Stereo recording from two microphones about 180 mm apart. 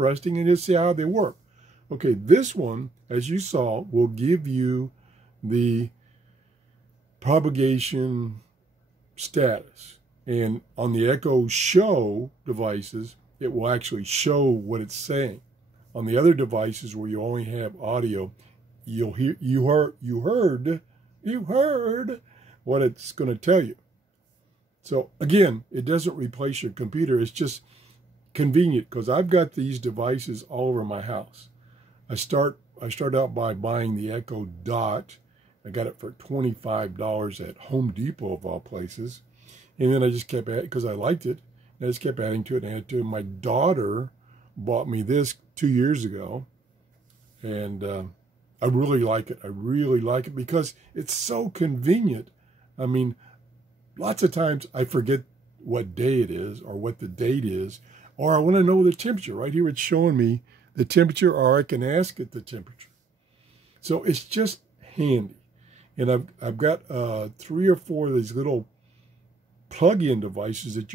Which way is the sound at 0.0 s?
35° right (ahead or behind).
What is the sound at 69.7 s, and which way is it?
Speech, 40° right (ahead or behind).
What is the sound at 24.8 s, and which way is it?
Speech, 40° right (ahead or behind).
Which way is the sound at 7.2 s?
40° right (ahead or behind).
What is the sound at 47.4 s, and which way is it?
Speech, 35° right (ahead or behind).